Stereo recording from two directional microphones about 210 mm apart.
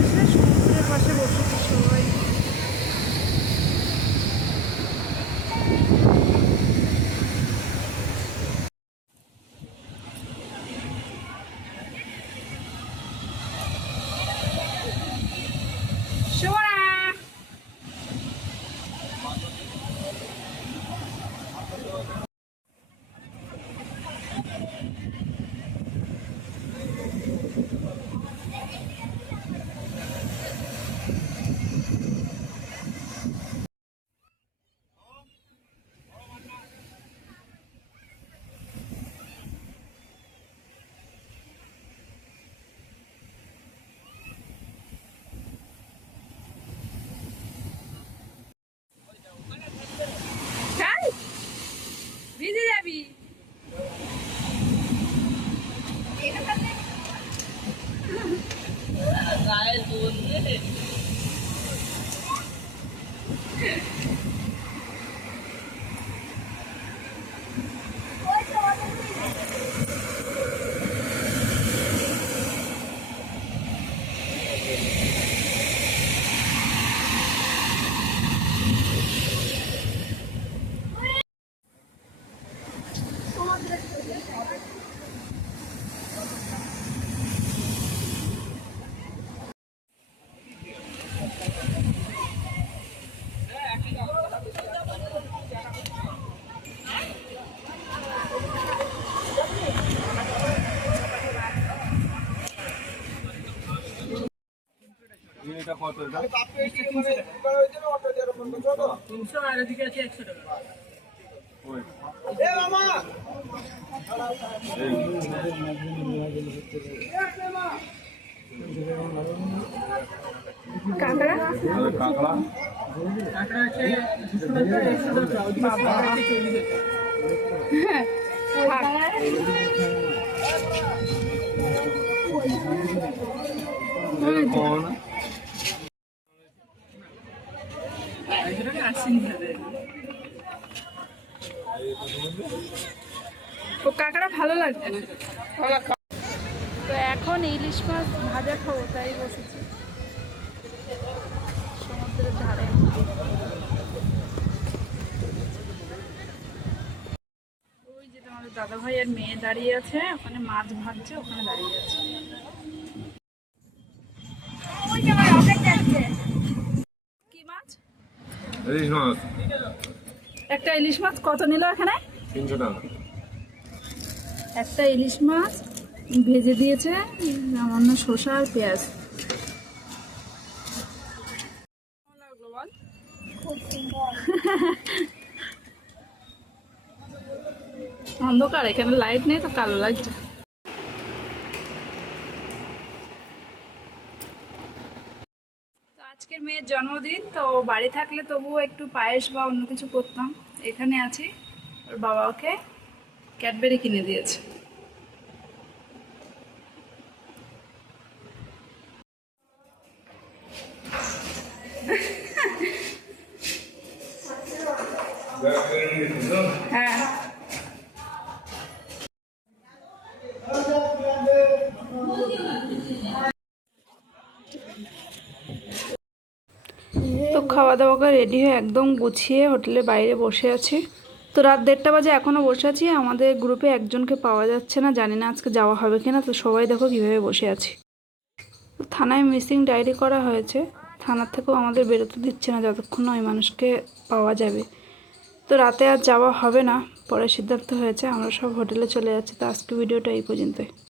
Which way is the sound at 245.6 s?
30° right (ahead or behind).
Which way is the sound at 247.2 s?
10° right (ahead or behind).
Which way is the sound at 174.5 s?
10° right (ahead or behind).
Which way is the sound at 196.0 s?
5° left (ahead or behind).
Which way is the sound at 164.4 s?
Centre (ahead or behind).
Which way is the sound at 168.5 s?
5° left (ahead or behind).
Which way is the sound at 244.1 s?
25° right (ahead or behind).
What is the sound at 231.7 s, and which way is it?
Speech, 10° right (ahead or behind).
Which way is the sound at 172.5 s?
Centre (ahead or behind).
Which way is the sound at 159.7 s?
5° right (ahead or behind).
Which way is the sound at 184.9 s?
5° right (ahead or behind).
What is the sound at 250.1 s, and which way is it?
Speech, 35° right (ahead or behind).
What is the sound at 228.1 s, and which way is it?
Speech, 35° right (ahead or behind).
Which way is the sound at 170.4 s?
5° right (ahead or behind).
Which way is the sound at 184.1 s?
5° right (ahead or behind).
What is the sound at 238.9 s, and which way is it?
Speech, 10° right (ahead or behind).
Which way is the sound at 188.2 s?
Centre (ahead or behind).